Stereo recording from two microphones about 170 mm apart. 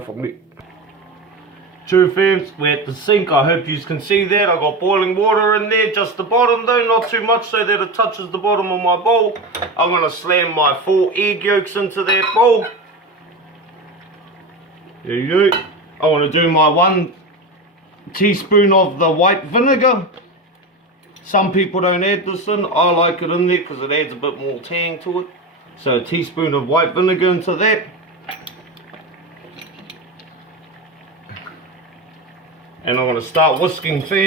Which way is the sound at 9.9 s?
20° left (ahead or behind).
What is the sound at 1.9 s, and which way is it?
A man's voice, 20° left (ahead or behind).